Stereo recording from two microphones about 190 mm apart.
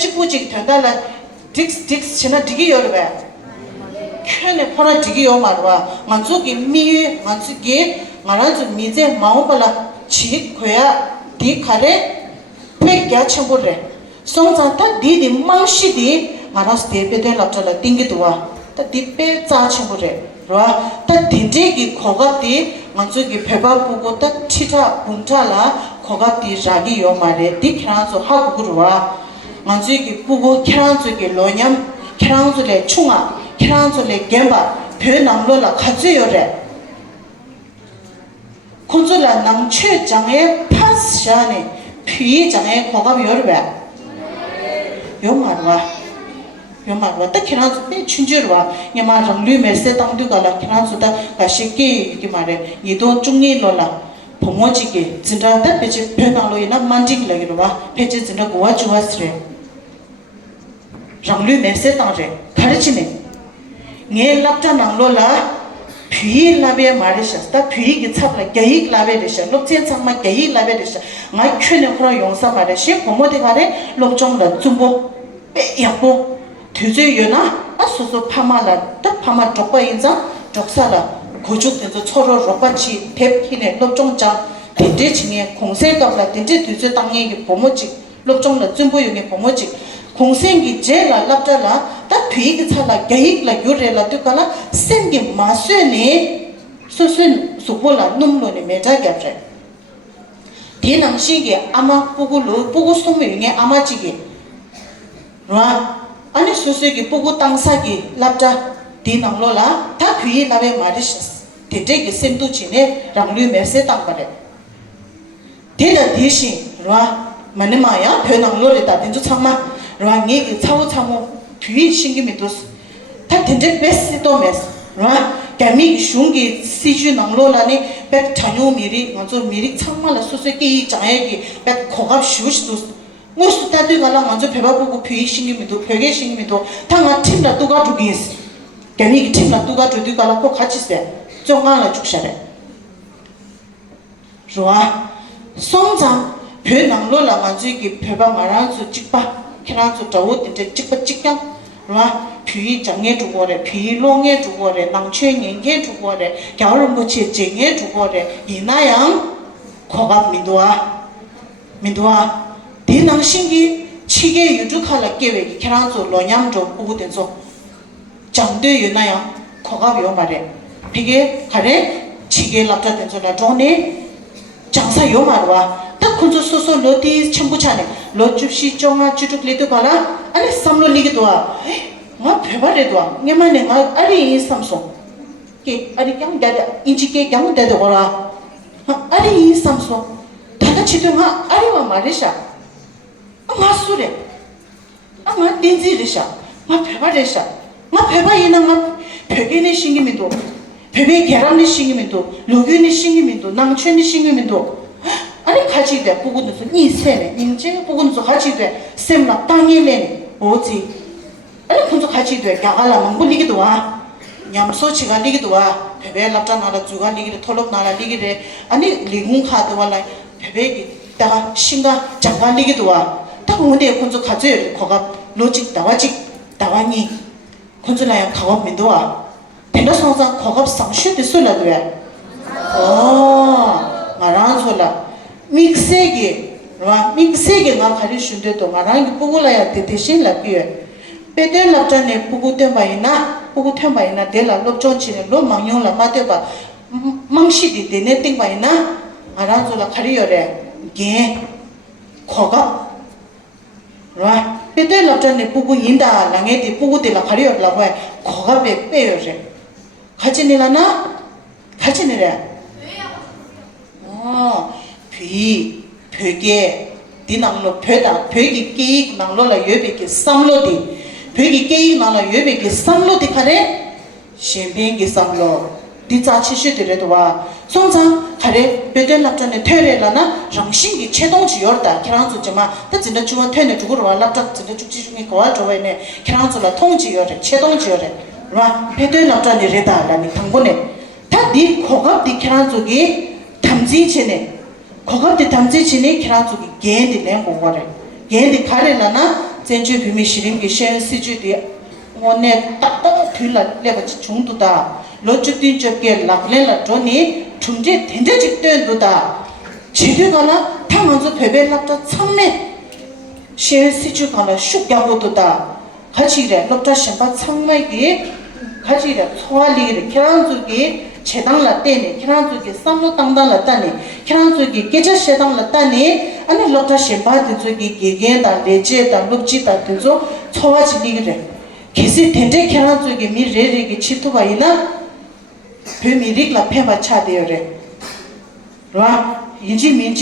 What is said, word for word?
십구직 단달라 딕스 딕스 지나 디기 열배 캔에 포나 디기 요 말와 만족이 미 만족이 말아주 미제 마오발라 치 거야 디 카레 팩야 첨보래 송자타 디디 망시디 말아스 데베데 랍절라 띵기도와 다 디페 짜 첨보래 와 다 딘제기 거가디 만족이 배바 보고 딱 치타 봉타라 거가디 자기 요 말에 디크란소 하고그와 만족이 보고 크란소기 로냠 크란소레 충아 크란소레 겜바 변남로라 가져요래 콘솔라 낭최장에 파스샤네 피장에 거감이 열배 요 말와 요 말와 딱 크란소 빼 춘주로와 이마 정류 메세 당두가라 크란소다 가시기 이게 말에 이도 중리로라 pomochike 진짜 다 배지 변나로 이나 만직 레기로 봐 배지 진짜 고와 주왔으래 장류 메세 당제 가르치네 네 랍자 나로라 피 라베 마르샤스타 피기 차라 게익 라베르샤 롭체 참마 게익 라베르샤 나 큐네 프로 용사 마르시 pomo데 가레 롭종라 줌보 빼 야보 되제요나 아소소 파마라 딱 파마 쪽바 인자 적사라 고죽에서 서로 롭바치 대피네 롭종자 대대칭에 공세도라 대대 뒤에 땅에 pomo지 롭종라 줌보용에 pomo지 공생기 제라 랍자라 다 뒤에 차라 게익라 요레라 두깔라 생기 마쇠네 소순 소볼라 놈로네 메자갸제 대낭시게 아마 보고로 보고 소매용에 아마지게 와 아니 소수기 보고 땅사기 랍자 대낭로라 다 뒤에 나베 마르시스 대대게 센도치네 랑류 메세 땅바레 대다 대신 와 마네마야 변낭로레다 된주 참마 랑이 차우 차모 뒤에 신기미 도스 다 된제 베스 도메스 라 개미 슝기 시주 낭로라니 백 찬요 미리 먼저 미리 참말라 소소기 자에게 백 고갑 슈슈도 무슨 다들 가라 먼저 배바보고 뒤에 신기미도 벽에 신기미도 당아 팀다 누가 두기스 개미 팀다 누가 두디 가라 꼭 같이 세 정말라 죽셔래 좋아 송장 변낭로라 먼저 이게 배바 말아서 찍바 키라서 저옷 이제 찍바 찍냥 라 피 장에 두고래 피 롱에 두고래 낭최년게 두고래 겨울 무치 쟁에 두고래 이나양 고갑 민도아 민도아 디낭신기 치게 유주칼라 계획이 키라서 로냠조 보고된소 장대 이나양 고갑 요 말에 비게 가래 치게 랍자된소라 존에 장사 요만와 딱 혼자 소소 로티 첨부차네 로줍시 쫑아 주죽리도 가라 아니 삼로리기도 와 나 배발해도 와 내만에 나 아리 삼송 게 아리 그냥 다다 인지게 그냥 다다 거라 아리 삼송 다다 지금 하 아리와 말이샤 아 소리 아 딘지리샤 나 배발해샤 나 배발이나 나 배게네 신기미도 배배 계란의 신기미도 로균의 신기미도 낭춘의 신기미도 아니 같이 돼 보고는서 니세네 인제 보고는서 같이 돼 셈나 땅이네 어디 아니 혼자 같이 돼 가갈라 망불리기도 와 냠소치가 리기도 와 배배 납자나라 주가 리기를 털럭 나라 리기래 아니 리궁카도 와라 배배기 다가 신가 장가 리기도 와딱 근데 혼자 가져 거가 로직 나와직 나와니 혼자나야 가업 민도 와 내가 성장 거갑 상슈도 쏠라도 왜 어 말안 쏠라 믹세기 와 믹세기가 가르친데도 말하는 보고라야 대신 라비에 배들 납자네 보고 때마이나 보고 때마이나 내가 롭존치네 로 망용라 마대바 망시디 되네 땡바이나 말아줘라 가리여래 게 거가 와 배들 납자네 보고 인다 랑에디 보고 되라 가리여라고 해 거가배 빼요래 같이 내라나 같이 내래 어 비 벽에 디낭로 벽다 벽이 깨익 낭로라 여백이 삼로디 벽이 깨익 낭로 여백이 삼로디 카레 셴뱅기 삼로 디자치시들에도 와 송장 카레 벽들 납전에 퇴래라나 정신기 최동지 열다 기랑주지마 다 진짜 중앙 퇴네 죽으러 와 납전 진짜 죽지 중에 거와 저외네 기랑주라 통지 열에 최동지 열에 와 벽들 납전에 레다라니 당고네 다니 고갑 디 기랑주기 탐지치네 거갑대 담지치네 키라주기 겐디 랭고거래 겐디 가래라나 전주 비미 시림기 셴시주디 원내 딱딱 들라 내가 중도다 로축딘 적게 락레라 존이 중제 된제직된도다 제대가나 타만서 베벨랍다 참매 셴시주가나 슉야고도다 같이래 럽다 셴바 창매기 같이래 소알리기를 키라주기 제당라 때네 키란주기 삼로 당당라 따네 키란주기 깨자세당라 따네 아니 럽다 셴바드 저기 게겐다 레제다 럽지다 된조 초와지리그래 계시 텐데 키란주기 미레레기 치토바이나 베미릭라 페마 차데요래 와 인지 민지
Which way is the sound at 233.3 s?
35° right (ahead or behind).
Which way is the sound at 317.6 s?
35° right (ahead or behind).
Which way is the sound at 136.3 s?
35° right (ahead or behind).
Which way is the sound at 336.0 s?
35° right (ahead or behind).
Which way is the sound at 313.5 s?
35° right (ahead or behind).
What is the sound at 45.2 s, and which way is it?
A woman's voice, 35° right (ahead or behind).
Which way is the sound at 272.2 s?
35° right (ahead or behind).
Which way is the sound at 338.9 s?
35° right (ahead or behind).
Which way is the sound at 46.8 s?
35° right (ahead or behind).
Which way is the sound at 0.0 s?
35° right (ahead or behind).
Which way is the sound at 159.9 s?
35° right (ahead or behind).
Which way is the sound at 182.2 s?
35° right (ahead or behind).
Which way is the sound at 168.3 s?
35° right (ahead or behind).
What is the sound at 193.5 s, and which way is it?
A man's voice, 35° right (ahead or behind).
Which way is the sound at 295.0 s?
35° right (ahead or behind).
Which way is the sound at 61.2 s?
40° right (ahead or behind).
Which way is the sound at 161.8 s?
35° right (ahead or behind).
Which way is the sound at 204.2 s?
35° right (ahead or behind).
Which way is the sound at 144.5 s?
35° right (ahead or behind).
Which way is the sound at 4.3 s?
35° right (ahead or behind).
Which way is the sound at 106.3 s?
35° right (ahead or behind).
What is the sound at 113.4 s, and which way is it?
A woman's voice, 35° right (ahead or behind).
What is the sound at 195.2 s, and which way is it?
A man's voice, 35° right (ahead or behind).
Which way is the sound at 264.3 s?
35° right (ahead or behind).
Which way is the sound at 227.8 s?
35° right (ahead or behind).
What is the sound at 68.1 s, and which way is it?
A woman's voice, 40° right (ahead or behind).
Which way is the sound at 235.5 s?
35° right (ahead or behind).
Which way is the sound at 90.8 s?
35° right (ahead or behind).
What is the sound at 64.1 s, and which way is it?
A woman's voice, 40° right (ahead or behind).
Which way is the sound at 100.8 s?
35° right (ahead or behind).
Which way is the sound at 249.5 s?
35° right (ahead or behind).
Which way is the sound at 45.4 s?
35° right (ahead or behind).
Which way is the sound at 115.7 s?
35° right (ahead or behind).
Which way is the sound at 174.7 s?
35° right (ahead or behind).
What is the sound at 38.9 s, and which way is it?
Speech, 35° right (ahead or behind).